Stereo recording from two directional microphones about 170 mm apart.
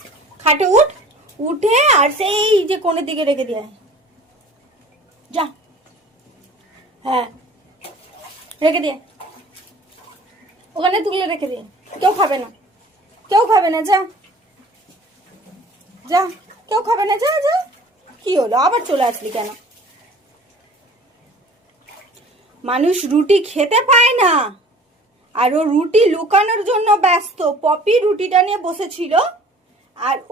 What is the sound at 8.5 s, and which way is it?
Speech, 30° right (ahead or behind).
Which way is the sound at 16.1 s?
20° right (ahead or behind).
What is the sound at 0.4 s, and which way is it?
A child's voice, 40° right (ahead or behind).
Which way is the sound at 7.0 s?
30° right (ahead or behind).